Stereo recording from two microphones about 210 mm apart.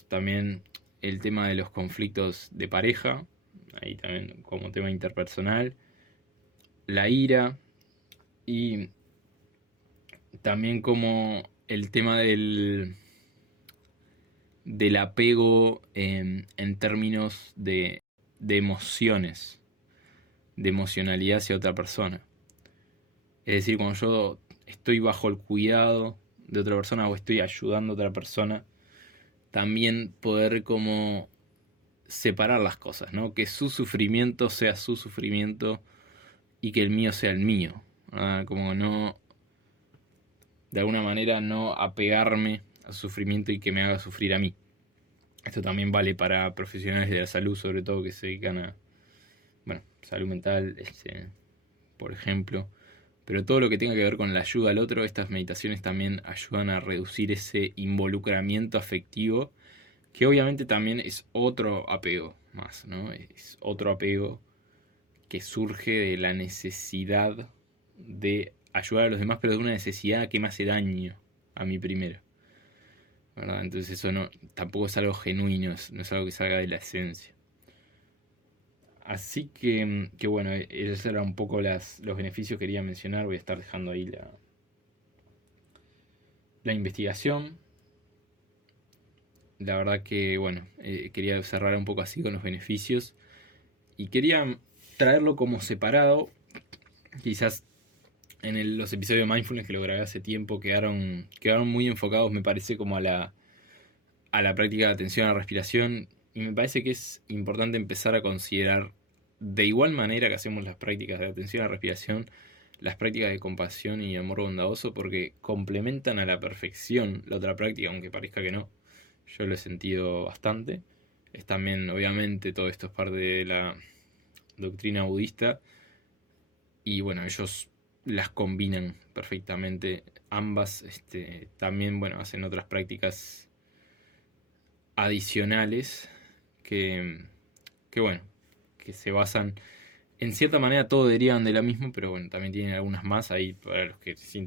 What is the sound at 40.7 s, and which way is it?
Speech, 40° right (ahead or behind).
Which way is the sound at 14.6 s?
50° right (ahead or behind).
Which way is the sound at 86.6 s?
40° right (ahead or behind).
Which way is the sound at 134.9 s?
50° right (ahead or behind).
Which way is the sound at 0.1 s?
45° right (ahead or behind).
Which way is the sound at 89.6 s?
45° right (ahead or behind).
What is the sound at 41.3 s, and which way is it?
Speech, 25° right (ahead or behind).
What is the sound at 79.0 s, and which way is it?
Speech, 45° right (ahead or behind).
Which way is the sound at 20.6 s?
50° right (ahead or behind).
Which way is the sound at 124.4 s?
45° right (ahead or behind).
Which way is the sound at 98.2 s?
45° right (ahead or behind).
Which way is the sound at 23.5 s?
50° right (ahead or behind).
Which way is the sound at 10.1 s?
40° right (ahead or behind).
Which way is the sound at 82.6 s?
40° right (ahead or behind).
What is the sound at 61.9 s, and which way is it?
Speech, 55° right (ahead or behind).